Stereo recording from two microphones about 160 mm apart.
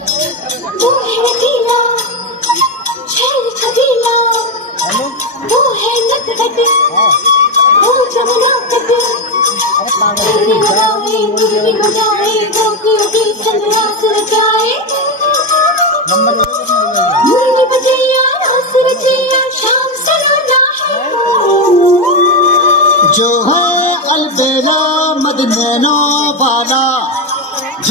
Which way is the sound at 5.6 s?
50° left (ahead or behind).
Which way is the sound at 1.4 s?
45° left (ahead or behind).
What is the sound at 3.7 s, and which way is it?
Music, 45° left (ahead or behind).